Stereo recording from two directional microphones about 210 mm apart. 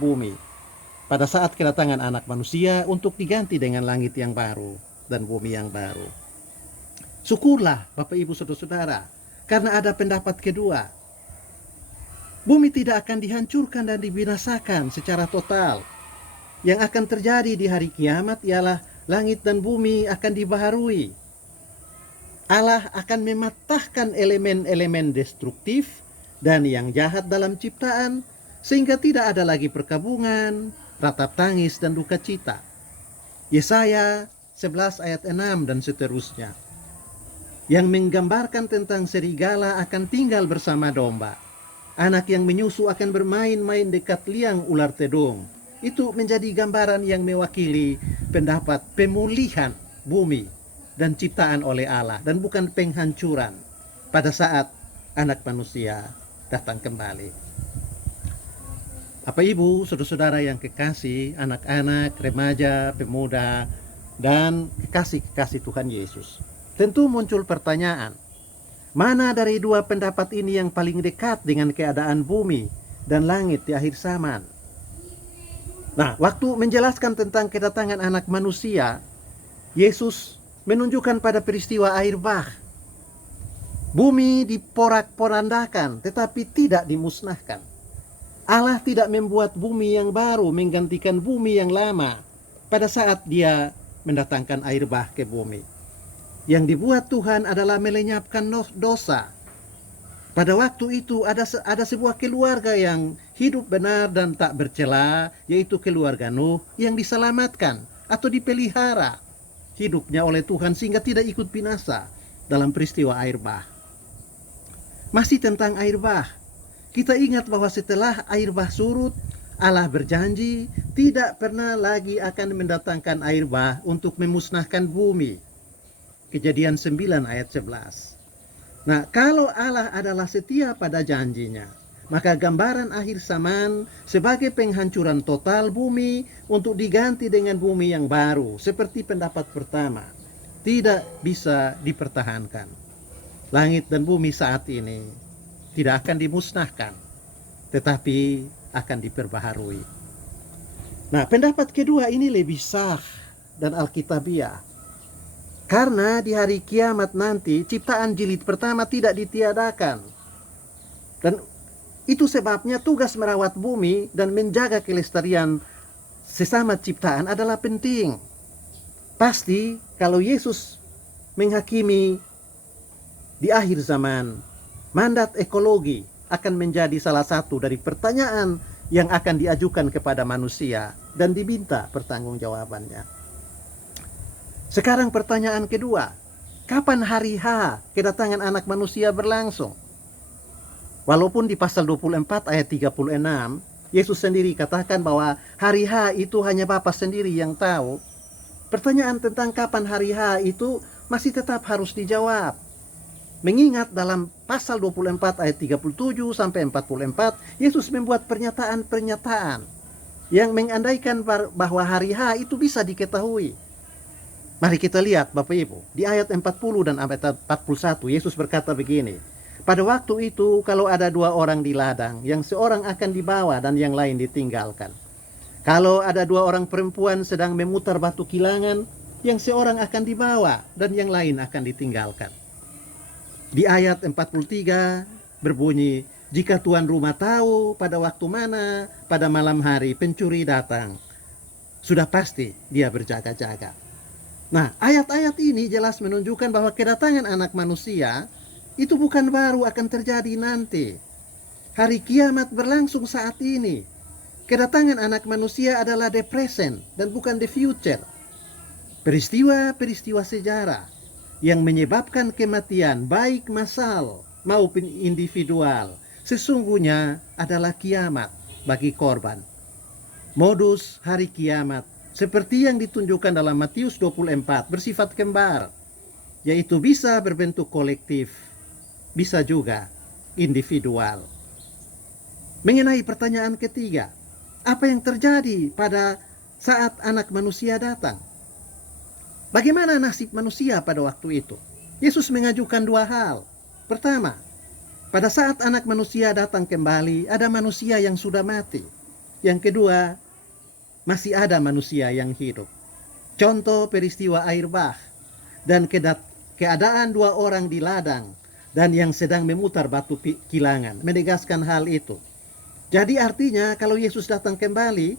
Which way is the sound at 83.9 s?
5° left (ahead or behind).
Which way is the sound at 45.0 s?
55° left (ahead or behind).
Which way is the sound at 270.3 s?
55° left (ahead or behind).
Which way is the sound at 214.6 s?
Centre (ahead or behind).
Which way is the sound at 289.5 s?
55° left (ahead or behind).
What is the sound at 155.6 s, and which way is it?
Speech, 15° left (ahead or behind).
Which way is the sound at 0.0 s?
25° left (ahead or behind).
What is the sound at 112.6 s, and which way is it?
Speech, 55° left (ahead or behind).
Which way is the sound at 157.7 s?
5° left (ahead or behind).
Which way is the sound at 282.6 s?
55° left (ahead or behind).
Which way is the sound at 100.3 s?
50° left (ahead or behind).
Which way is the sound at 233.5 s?
55° left (ahead or behind).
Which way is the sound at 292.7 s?
55° left (ahead or behind).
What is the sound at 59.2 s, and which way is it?
Speech, 55° left (ahead or behind).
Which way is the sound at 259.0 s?
55° left (ahead or behind).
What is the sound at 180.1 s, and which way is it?
A man's voice, 10° left (ahead or behind).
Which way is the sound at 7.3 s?
50° left (ahead or behind).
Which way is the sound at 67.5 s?
5° left (ahead or behind).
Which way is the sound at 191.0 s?
10° left (ahead or behind).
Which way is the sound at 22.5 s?
45° left (ahead or behind).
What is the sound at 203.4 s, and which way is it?
Speech, 10° left (ahead or behind).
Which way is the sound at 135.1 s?
55° left (ahead or behind).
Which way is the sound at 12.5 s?
45° left (ahead or behind).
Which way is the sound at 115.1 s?
55° left (ahead or behind).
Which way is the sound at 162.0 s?
10° left (ahead or behind).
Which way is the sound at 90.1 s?
30° left (ahead or behind).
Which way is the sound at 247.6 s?
50° left (ahead or behind).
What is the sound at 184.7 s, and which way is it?
A man's voice, 10° left (ahead or behind).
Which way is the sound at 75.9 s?
10° left (ahead or behind).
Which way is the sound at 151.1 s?
45° left (ahead or behind).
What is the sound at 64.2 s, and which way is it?
Speech, 30° left (ahead or behind).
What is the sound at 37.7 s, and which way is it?
A man's voice, 55° left (ahead or behind).